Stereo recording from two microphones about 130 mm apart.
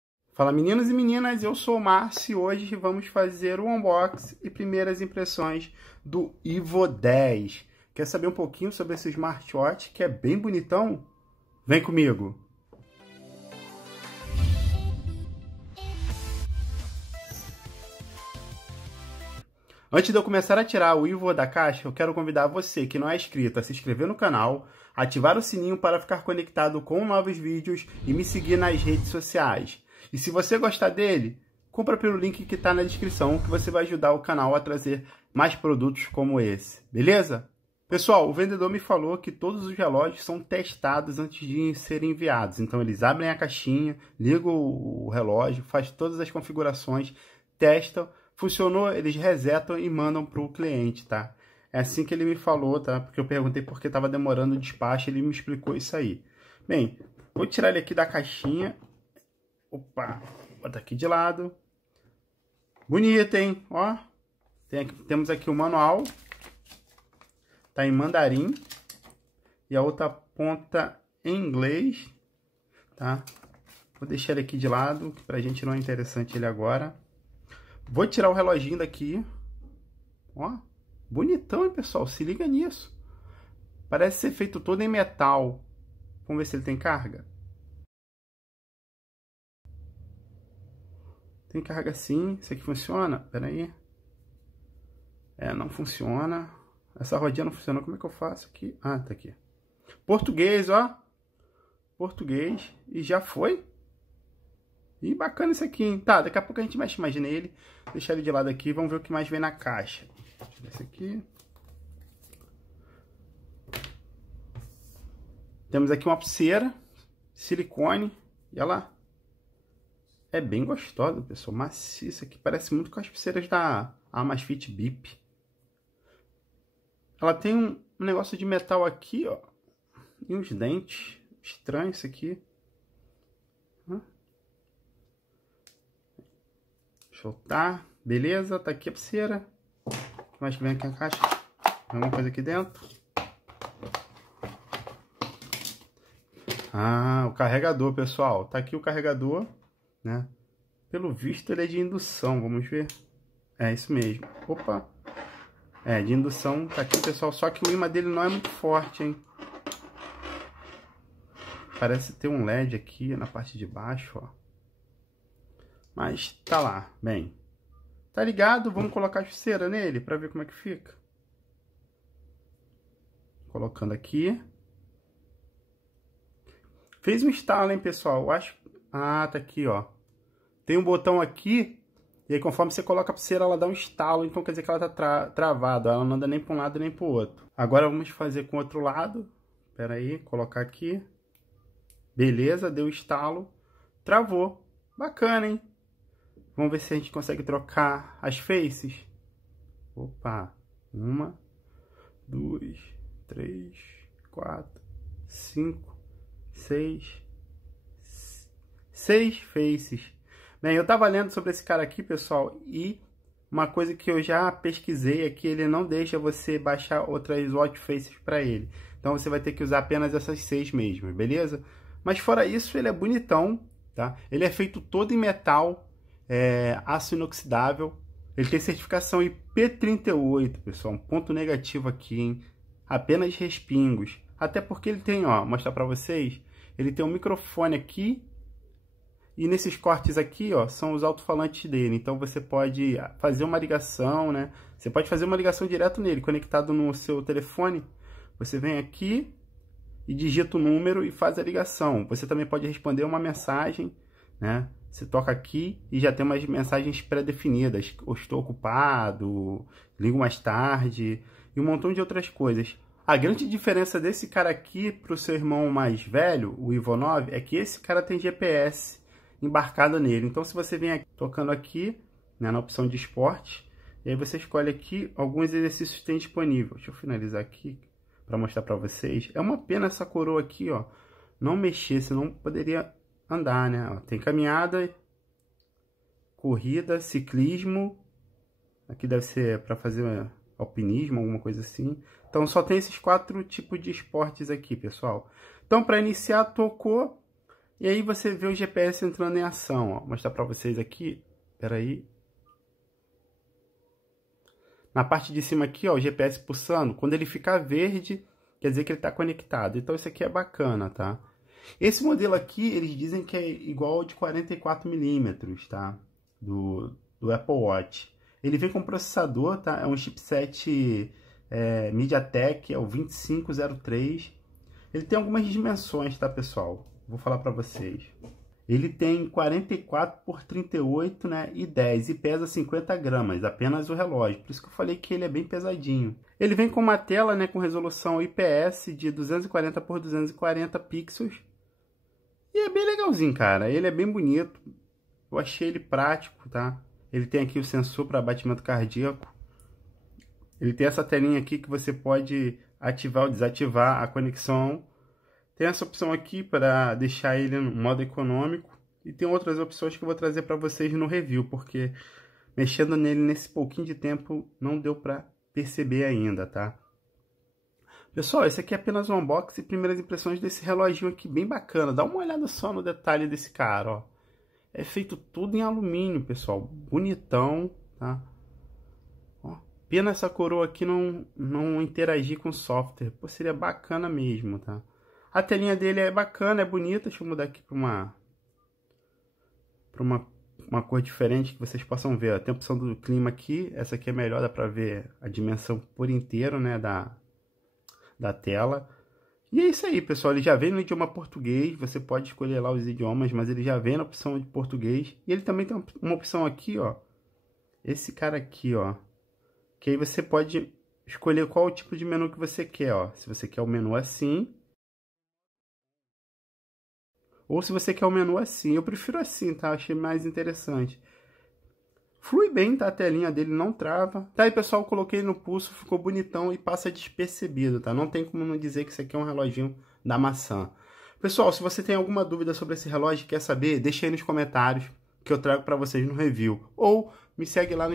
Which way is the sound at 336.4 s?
15° right (ahead or behind).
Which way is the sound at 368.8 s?
15° right (ahead or behind).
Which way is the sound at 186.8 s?
Centre (ahead or behind).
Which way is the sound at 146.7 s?
10° right (ahead or behind).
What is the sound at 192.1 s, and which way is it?
Speech, 10° right (ahead or behind).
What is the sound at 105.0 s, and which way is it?
Speech, 10° right (ahead or behind).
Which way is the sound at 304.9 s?
10° right (ahead or behind).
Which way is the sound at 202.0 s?
15° right (ahead or behind).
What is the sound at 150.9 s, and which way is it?
Speech, 10° right (ahead or behind).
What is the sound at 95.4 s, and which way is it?
Speech, 10° right (ahead or behind).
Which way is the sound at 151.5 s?
Centre (ahead or behind).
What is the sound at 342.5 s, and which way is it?
Speech, 5° right (ahead or behind).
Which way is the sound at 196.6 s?
10° right (ahead or behind).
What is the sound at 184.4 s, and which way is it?
Speech, 15° right (ahead or behind).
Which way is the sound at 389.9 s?
10° right (ahead or behind).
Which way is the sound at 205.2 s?
15° right (ahead or behind).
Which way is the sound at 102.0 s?
10° right (ahead or behind).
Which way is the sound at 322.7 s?
25° left (ahead or behind).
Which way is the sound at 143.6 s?
Centre (ahead or behind).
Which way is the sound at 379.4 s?
5° right (ahead or behind).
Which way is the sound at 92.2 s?
10° right (ahead or behind).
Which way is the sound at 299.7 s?
10° right (ahead or behind).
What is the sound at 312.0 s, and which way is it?
Speech, 20° left (ahead or behind).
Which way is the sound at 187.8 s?
10° right (ahead or behind).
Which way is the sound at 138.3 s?
10° right (ahead or behind).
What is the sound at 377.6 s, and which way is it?
Speech, centre (ahead or behind).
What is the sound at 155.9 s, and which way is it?
Speech, 10° right (ahead or behind).